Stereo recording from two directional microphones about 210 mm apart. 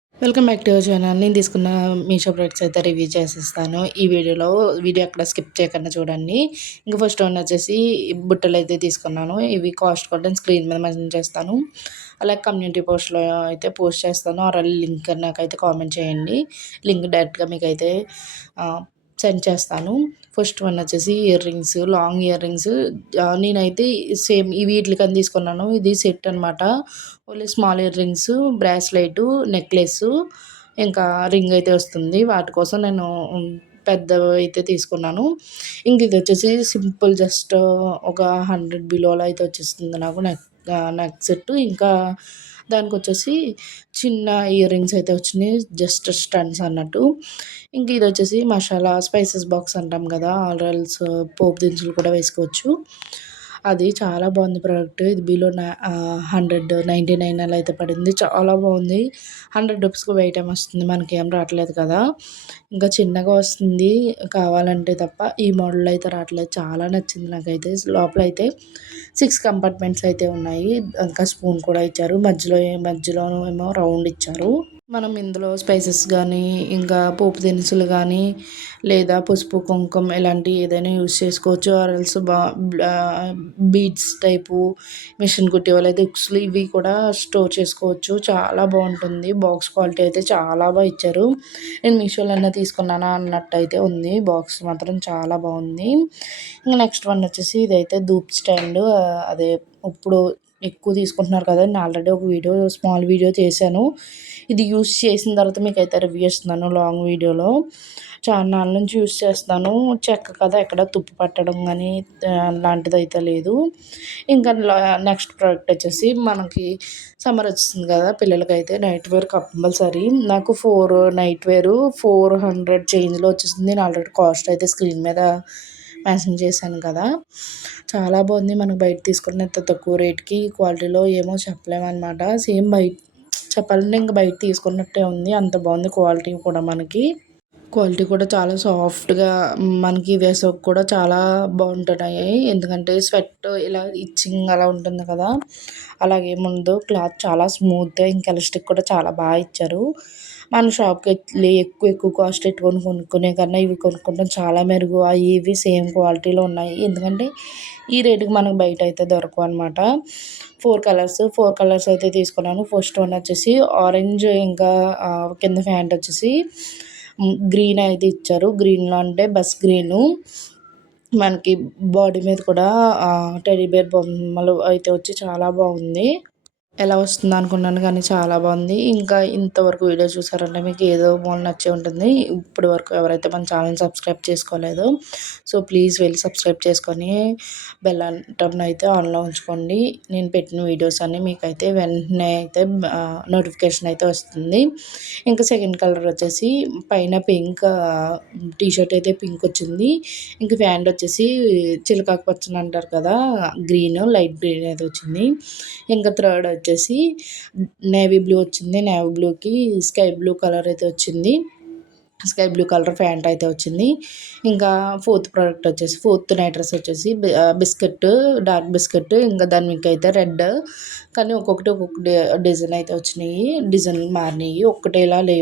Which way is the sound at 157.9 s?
35° right (ahead or behind).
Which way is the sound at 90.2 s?
35° right (ahead or behind).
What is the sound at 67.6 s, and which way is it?
A woman's voice, 40° right (ahead or behind).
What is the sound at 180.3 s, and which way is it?
Speech, 35° right (ahead or behind).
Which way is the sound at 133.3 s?
40° right (ahead or behind).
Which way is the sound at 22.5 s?
40° right (ahead or behind).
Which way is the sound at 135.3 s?
30° right (ahead or behind).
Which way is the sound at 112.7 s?
30° right (ahead or behind).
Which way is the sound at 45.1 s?
40° right (ahead or behind).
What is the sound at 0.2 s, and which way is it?
Speech, 45° right (ahead or behind).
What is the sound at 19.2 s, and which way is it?
Speech, 40° right (ahead or behind).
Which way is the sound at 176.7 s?
40° right (ahead or behind).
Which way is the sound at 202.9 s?
35° right (ahead or behind).